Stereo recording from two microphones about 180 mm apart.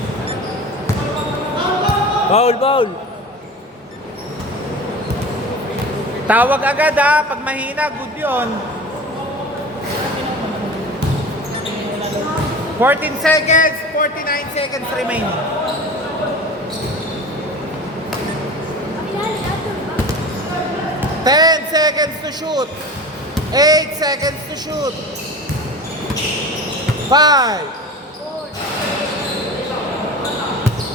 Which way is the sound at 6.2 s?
10° right (ahead or behind).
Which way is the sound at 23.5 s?
20° right (ahead or behind).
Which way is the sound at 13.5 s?
50° left (ahead or behind).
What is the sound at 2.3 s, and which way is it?
Speech, 35° left (ahead or behind).